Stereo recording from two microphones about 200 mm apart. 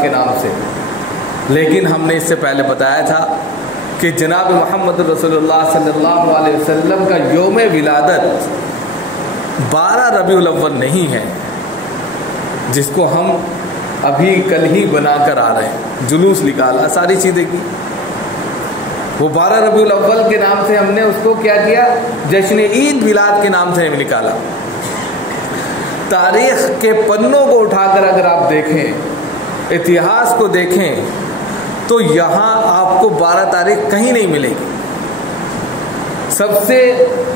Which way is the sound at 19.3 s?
60° left (ahead or behind).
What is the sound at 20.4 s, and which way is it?
A man's voice, 50° left (ahead or behind).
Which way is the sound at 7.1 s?
55° left (ahead or behind).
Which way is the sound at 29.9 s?
70° left (ahead or behind).